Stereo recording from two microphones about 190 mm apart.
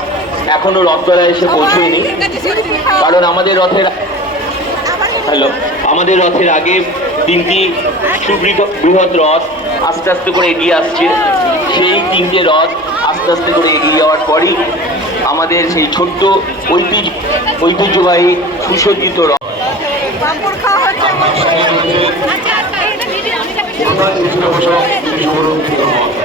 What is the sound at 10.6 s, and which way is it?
A man's voice, 5° left (ahead or behind).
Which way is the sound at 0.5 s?
20° left (ahead or behind).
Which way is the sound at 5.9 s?
40° left (ahead or behind).